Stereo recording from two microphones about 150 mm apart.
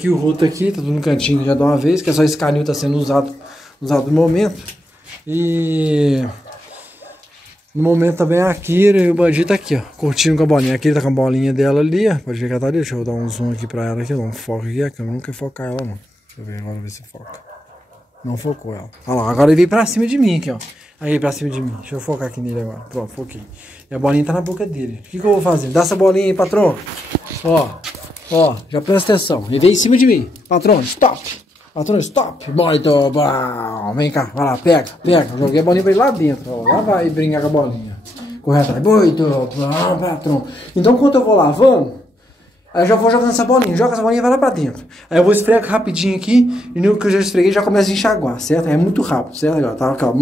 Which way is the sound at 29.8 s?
80° left.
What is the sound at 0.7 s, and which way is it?
Speech, centre (ahead or behind).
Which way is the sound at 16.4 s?
20° left (ahead or behind).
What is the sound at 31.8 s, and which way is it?
Speech, 50° left (ahead or behind).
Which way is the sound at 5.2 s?
15° right (ahead or behind).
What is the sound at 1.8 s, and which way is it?
Speech, 5° right (ahead or behind).